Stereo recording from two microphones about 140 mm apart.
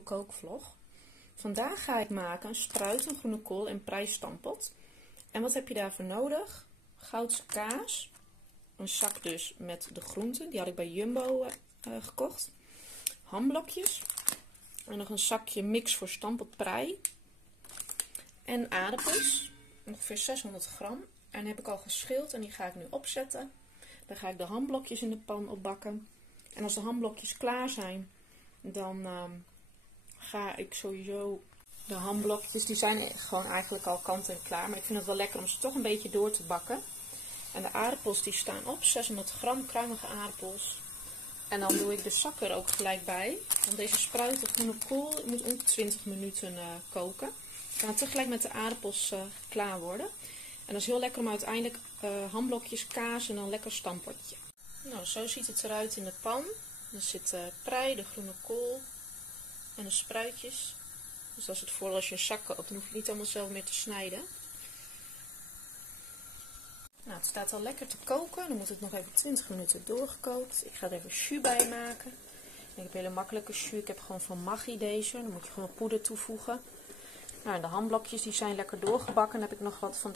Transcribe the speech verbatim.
Kookvlog. Vandaag ga ik maken een spruit, een groene kool en prijsstampot. En wat heb je daarvoor nodig? Goudse kaas, een zak dus met de groenten, die had ik bij Jumbo uh, gekocht. Hamblokjes en nog een zakje mix voor stampotprei. En aardappels, ongeveer zeshonderd gram. En die heb ik al geschild en die ga ik nu opzetten. Dan ga ik de hamblokjes in de pan opbakken. En als de hamblokjes klaar zijn, dan uh, ga ik sowieso de hamblokjes, die zijn gewoon eigenlijk al kant en klaar. Maar ik vind het wel lekker om ze toch een beetje door te bakken. En de aardappels die staan op, zeshonderd gram kruimige aardappels. En dan doe ik de zak er ook gelijk bij. Want deze spruit, de groene kool, moet ongeveer twintig minuten uh, koken. Dan kan tegelijk met de aardappels uh, klaar worden. En dat is heel lekker om uiteindelijk uh, hamblokjes, kaas en dan lekker stampotje. Nou, zo ziet het eruit in de pan. Er zit uh, prei, de groene kool en de spruitjes. Dus dat is het voordeel als je een zak koopt, dan hoef je niet allemaal zelf meer te snijden. Nou, het staat al lekker te koken. Dan moet het nog even twintig minuten doorgekookt. Ik ga er even jus bij maken. Ik heb hele makkelijke jus. Ik heb gewoon van Maggi deze. Dan moet je gewoon poeder toevoegen. Nou, de hamblokjes die zijn lekker doorgebakken. Dan heb ik nog wat van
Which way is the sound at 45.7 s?
Centre (ahead or behind).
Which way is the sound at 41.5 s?
Centre (ahead or behind).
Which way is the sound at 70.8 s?
10° left (ahead or behind).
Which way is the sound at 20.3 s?
Centre (ahead or behind).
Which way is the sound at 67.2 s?
15° left (ahead or behind).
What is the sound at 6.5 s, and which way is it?
Speech, centre (ahead or behind).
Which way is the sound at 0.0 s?
15° right (ahead or behind).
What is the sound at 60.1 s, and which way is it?
Speech, 5° right (ahead or behind).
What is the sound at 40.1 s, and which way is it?
Electric toothbrush, 5° right (ahead or behind).